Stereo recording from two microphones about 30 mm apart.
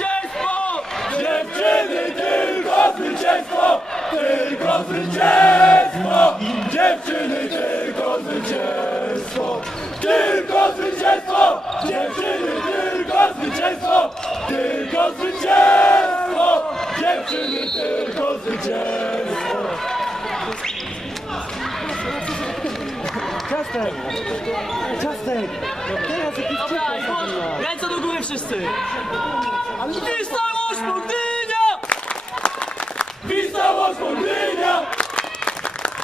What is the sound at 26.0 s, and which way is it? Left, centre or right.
Speech, centre.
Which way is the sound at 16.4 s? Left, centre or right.
Left.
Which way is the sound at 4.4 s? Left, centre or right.
Left.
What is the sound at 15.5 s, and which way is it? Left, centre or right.
Battle cry, left.